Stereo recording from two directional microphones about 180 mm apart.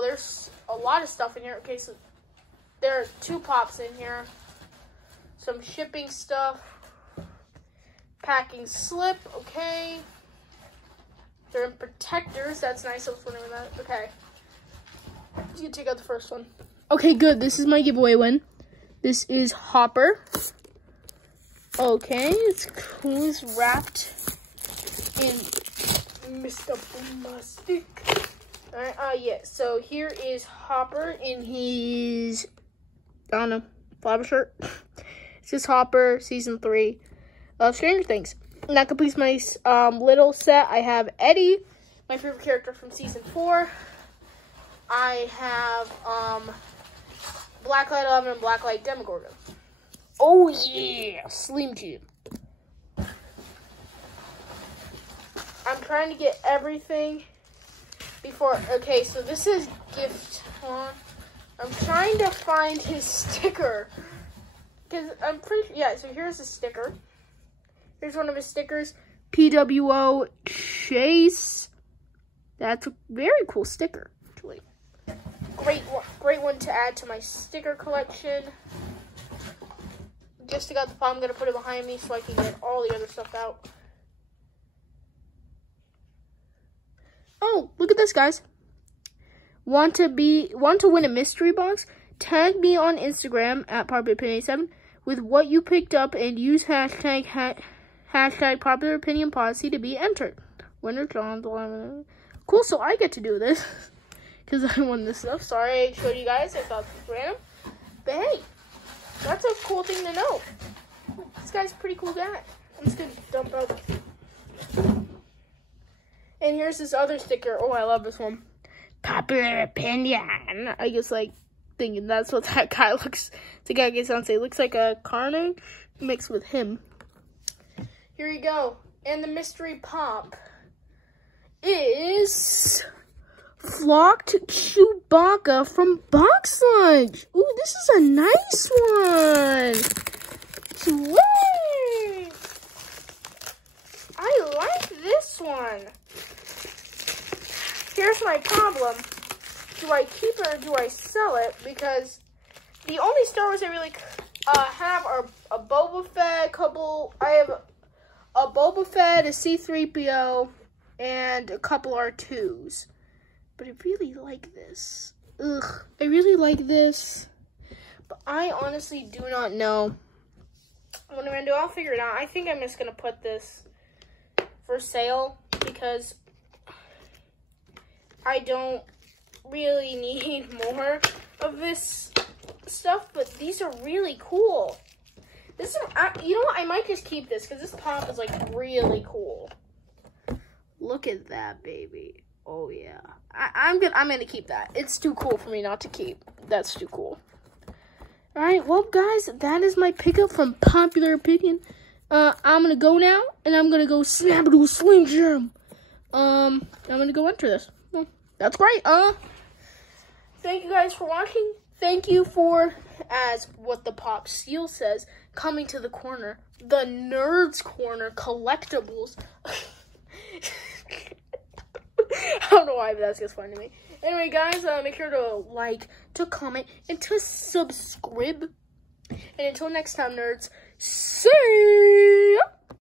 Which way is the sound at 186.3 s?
5° right (ahead or behind).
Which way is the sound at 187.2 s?
5° right (ahead or behind).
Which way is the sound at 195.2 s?
Centre (ahead or behind).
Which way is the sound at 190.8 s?
20° right (ahead or behind).